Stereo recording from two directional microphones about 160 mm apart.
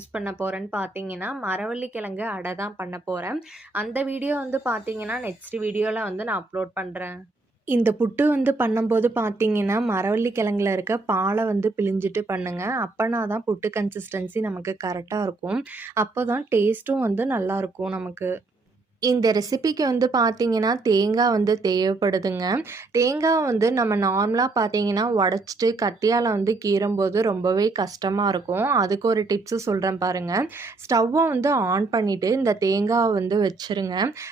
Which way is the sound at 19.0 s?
25° right (ahead or behind).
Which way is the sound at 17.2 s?
15° right (ahead or behind).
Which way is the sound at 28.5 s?
15° right (ahead or behind).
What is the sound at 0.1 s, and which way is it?
A woman's voice, 10° right (ahead or behind).